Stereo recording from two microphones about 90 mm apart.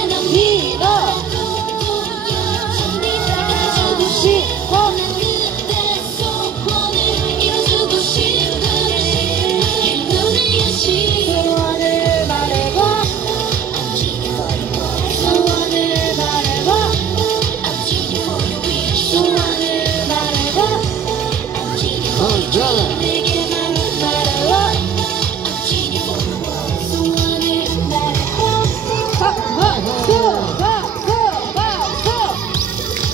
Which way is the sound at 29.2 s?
15° left (ahead or behind).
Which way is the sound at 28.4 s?
35° left (ahead or behind).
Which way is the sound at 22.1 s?
15° left (ahead or behind).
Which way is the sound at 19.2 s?
15° left (ahead or behind).